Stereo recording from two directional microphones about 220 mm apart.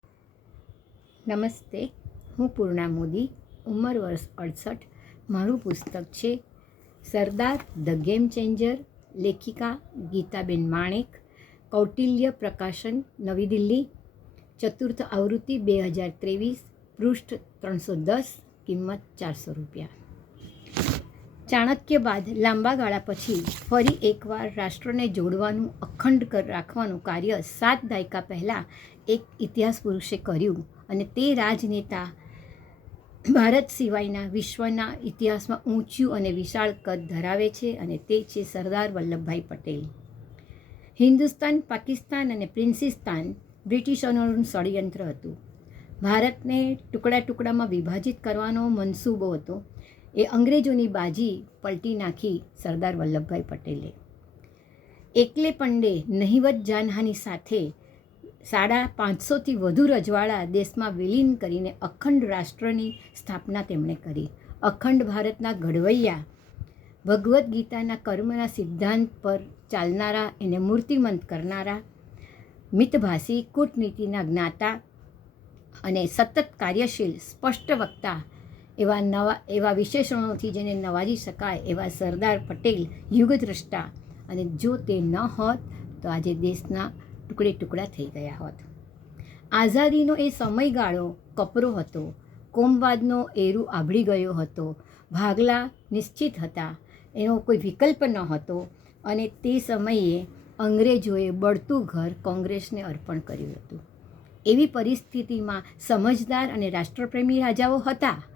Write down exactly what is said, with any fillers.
નમસ્તે, હું પૂર્ણા મોદી, ઉંમર વર્ષ અડસઠ. મારું પુસ્તક છે સરદાર ધ ગેમ ચેન્જર, લેખિકા ગીતાબેન માણેક, કૌટિલ્ય પ્રકાશન, નવી દિલ્હી. ચતુર્થ આવૃત્તિ બે હજાર ત્રેવીસ, પૃષ્ઠ ત્રણસો દસ, કિંમત ચારસો રૂપિયા. ચાણક્ય બાદ લાંબા ગાળા પછી ફરી એકવાર રાષ્ટ્રને જોડવાનું, અખંડ રાખવાનું કાર્ય સાત દાયકા પહેલાં એક ઇતિહાસ પુરુષે કર્યું અને તે રાજનેતા ભારત સિવાયના વિશ્વના ઇતિહાસમાં ઊંચું અને વિશાળ કદ ધરાવે છે અને તે છે સરદાર વલ્લભભાઈ પટેલ. હિન્દુસ્તાન, પાકિસ્તાન અને પ્રિન્સિસ્તાન બ્રિટિશોનું ષડયંત્ર હતું. ભારતને ટુકડા ટુકડામાં વિભાજિત કરવાનો મનસૂબો હતો. એ અંગ્રેજોની બાજી પલટી નાખી સરદાર વલ્લભભાઈ પટેલે. એકલે પંડે નહિવત જાનહાની સાથે સાડા પાંચસોથી વધુ રજવાડા દેશમાં વિલીન કરીને અખંડ રાષ્ટ્રની સ્થાપના તેમણે કરી. અખંડ ભારતના ઘડવૈયા, ભગવદ્ ગીતાના કર્મના સિદ્ધાંત પર ચાલનારા, એને મૂર્તિમંત કરનારા, મિતભાષી, કૂટનીતિના જ્ઞાતા અને સતત કાર્યશીલ, સ્પષ્ટ વક્તા એવા નવા એવા વિશેષણોથી જેને નવાજી શકાય એવા સરદાર પટેલ યુગદ્રષ્ટા. અને જો તે ન હોત તો આજે દેશના ટુકડે ટુકડા થઈ ગયા હોત. આઝાદીનો એ સમયગાળો કપરો હતો. કોમવાદનો એરું આભળી ગયો હતો. ભાગલા નિશ્ચિત હતા, એનો કોઈ વિકલ્પ ન હતો. અને તે સમયે અંગ્રેજોએ બળતું ઘર કોંગ્રેસને અર્પણ કર્યું હતું. એવી પરિસ્થિતિમાં સમજદાર અને રાષ્ટ્રપ્રેમી રાજાઓ હતા,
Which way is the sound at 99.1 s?
50° left (ahead or behind).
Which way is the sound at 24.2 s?
5° left (ahead or behind).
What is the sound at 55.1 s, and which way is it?
Speech, 10° left (ahead or behind).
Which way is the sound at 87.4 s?
10° left (ahead or behind).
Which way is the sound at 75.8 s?
5° left (ahead or behind).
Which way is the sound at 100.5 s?
10° left (ahead or behind).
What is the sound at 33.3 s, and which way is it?
A woman's voice, 5° left (ahead or behind).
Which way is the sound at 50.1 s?
10° left (ahead or behind).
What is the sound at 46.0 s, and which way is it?
Speech, 5° left (ahead or behind).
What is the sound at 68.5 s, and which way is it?
A woman's voice, 10° left (ahead or behind).